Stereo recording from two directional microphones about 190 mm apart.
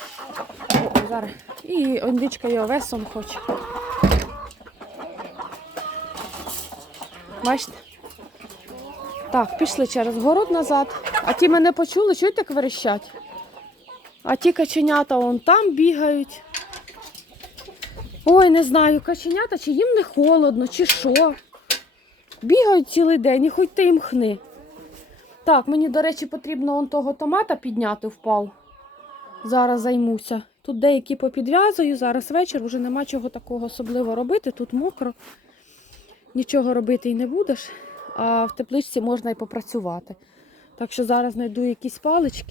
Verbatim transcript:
О, зараз. І ондичка і овесом хоче. Бачите? Так, пішли через город назад. А ті мене почули, чують, так верещать? А ті каченята вон там бігають. Ой, не знаю, каченята, чи їм не холодно, чи що. Бігають цілий день і хоч ти їм хни. Так, мені, до речі, потрібно вон того томата підняти, впав. Зараз займуся. Тут деякі попідв'язую, зараз вечір, вже нема чого такого особливо робити, тут мокро. Нічого робити і не будеш, а в тепличці можна і попрацювати. Так що зараз знайду якісь палички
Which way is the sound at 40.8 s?
35° left (ahead or behind).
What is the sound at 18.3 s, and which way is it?
Speech, 25° left (ahead or behind).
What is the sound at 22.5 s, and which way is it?
A woman's voice, 15° left (ahead or behind).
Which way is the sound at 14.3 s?
Centre (ahead or behind).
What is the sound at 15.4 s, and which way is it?
Speech, 35° left (ahead or behind).